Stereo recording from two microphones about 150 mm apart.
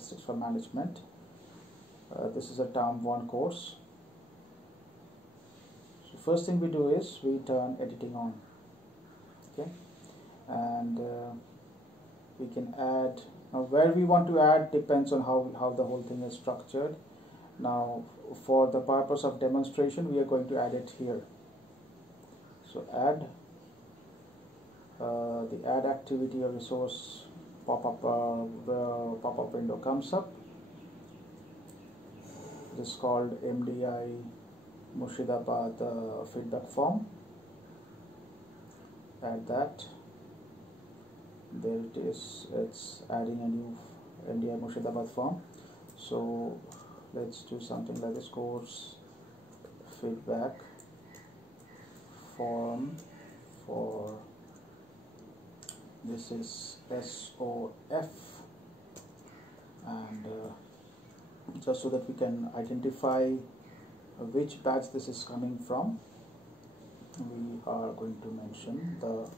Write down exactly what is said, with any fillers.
Statistics for Management. Uh, this is a term one course. So first thing we do is we turn editing on. Okay, and uh, we can add. Now where we want to add depends on how how the whole thing is structured. Now for the purpose of demonstration, we are going to add it here. So add uh, the add activity or resource pop-up uh, the pop-up window comes up. It is called M D I Murshidabad uh, feedback form. Add that. There it is. It's adding a new M D I Murshidabad form. So let's do something like this: course feedback form for, this is S O F, and uh, just so that we can identify which batch this is coming from, we are going to mention the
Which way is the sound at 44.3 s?
40° left (ahead or behind).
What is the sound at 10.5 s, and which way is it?
Speech, 35° left (ahead or behind).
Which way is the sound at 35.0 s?
35° left (ahead or behind).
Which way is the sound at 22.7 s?
35° left (ahead or behind).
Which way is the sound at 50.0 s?
35° left (ahead or behind).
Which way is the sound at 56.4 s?
35° left (ahead or behind).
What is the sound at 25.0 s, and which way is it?
Mantra, 30° left (ahead or behind).